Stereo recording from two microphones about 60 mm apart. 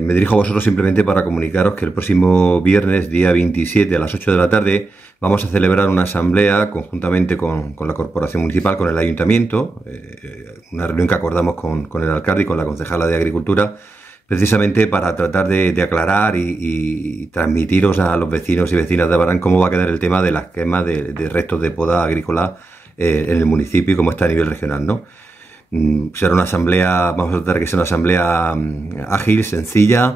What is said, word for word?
Me dirijo a vosotros simplemente para comunicaros que el próximo viernes, día veintisiete a las ocho de la tarde, vamos a celebrar una asamblea conjuntamente con, con la Corporación Municipal, con el Ayuntamiento, eh, una reunión que acordamos con, con el alcalde y con la concejala de Agricultura, precisamente para tratar de, de aclarar y, y transmitiros a los vecinos y vecinas de Abarrán cómo va a quedar el tema de las quemas de, de restos de poda agrícola eh, en el municipio y cómo está a nivel regional, ¿no? Será una asamblea, vamos a tratar que sea una asamblea ágil, sencilla,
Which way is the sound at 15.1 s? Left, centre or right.
Left.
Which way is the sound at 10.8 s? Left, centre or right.
Left.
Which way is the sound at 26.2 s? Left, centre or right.
Left.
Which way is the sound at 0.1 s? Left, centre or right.
Left.